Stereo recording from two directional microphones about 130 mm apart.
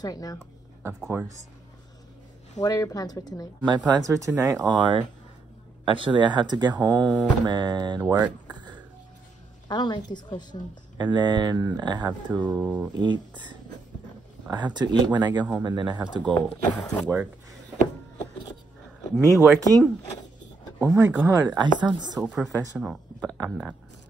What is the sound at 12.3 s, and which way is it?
Speech, 10° right (ahead or behind).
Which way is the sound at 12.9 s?
35° right (ahead or behind).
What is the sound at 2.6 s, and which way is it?
Speech, 30° left (ahead or behind).